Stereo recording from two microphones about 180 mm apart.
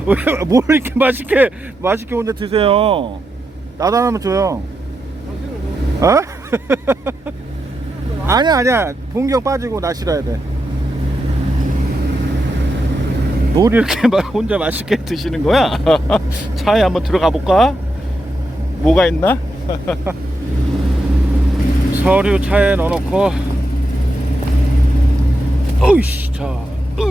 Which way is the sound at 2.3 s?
30° right (ahead or behind).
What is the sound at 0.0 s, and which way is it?
Speech, 10° right (ahead or behind).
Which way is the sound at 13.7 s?
Centre (ahead or behind).